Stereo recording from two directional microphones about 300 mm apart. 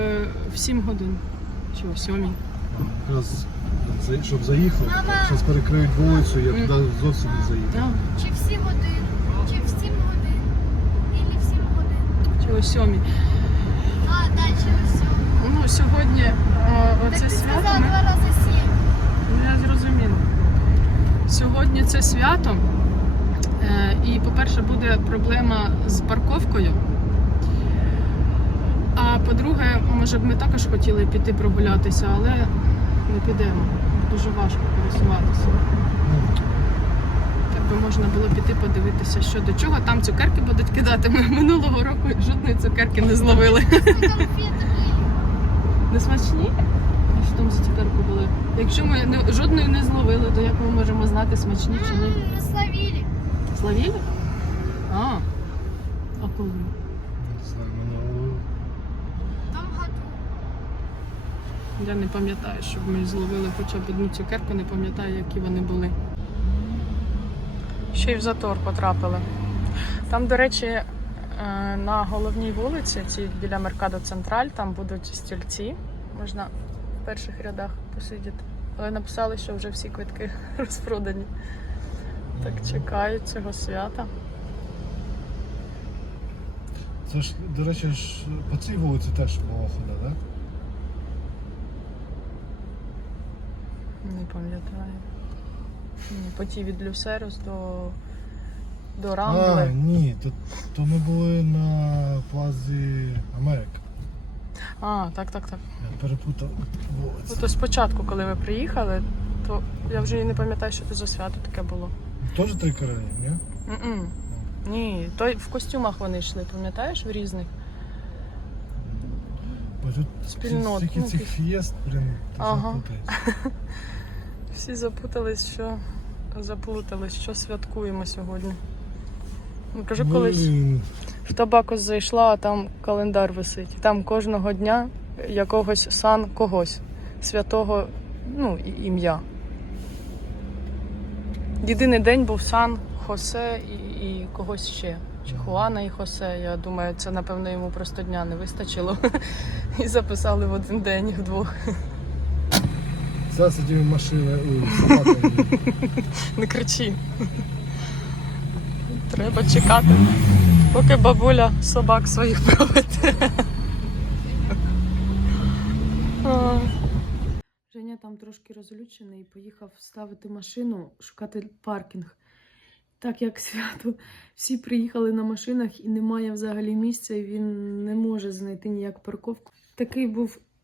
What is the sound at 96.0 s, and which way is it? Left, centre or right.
Speech, right.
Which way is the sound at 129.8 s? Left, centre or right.
Centre.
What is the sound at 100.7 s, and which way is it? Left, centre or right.
Speech, right.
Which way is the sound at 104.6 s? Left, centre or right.
Centre.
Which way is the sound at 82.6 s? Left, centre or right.
Centre.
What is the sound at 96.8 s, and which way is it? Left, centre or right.
Speech, centre.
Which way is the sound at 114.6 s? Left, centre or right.
Centre.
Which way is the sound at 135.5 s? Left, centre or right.
Centre.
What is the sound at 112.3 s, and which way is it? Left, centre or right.
Speech, right.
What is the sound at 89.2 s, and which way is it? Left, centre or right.
Speech, right.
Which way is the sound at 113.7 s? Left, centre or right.
Centre.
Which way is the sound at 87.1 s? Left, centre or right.
Right.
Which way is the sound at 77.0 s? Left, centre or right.
Centre.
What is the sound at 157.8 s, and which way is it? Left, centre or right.
Vehicle, centre.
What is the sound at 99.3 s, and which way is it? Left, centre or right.
Speech, right.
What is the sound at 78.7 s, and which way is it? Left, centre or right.
Speech, centre.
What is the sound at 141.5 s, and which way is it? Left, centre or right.
Speech, centre.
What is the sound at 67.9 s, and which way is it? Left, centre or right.
Speech, centre.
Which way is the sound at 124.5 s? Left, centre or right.
Centre.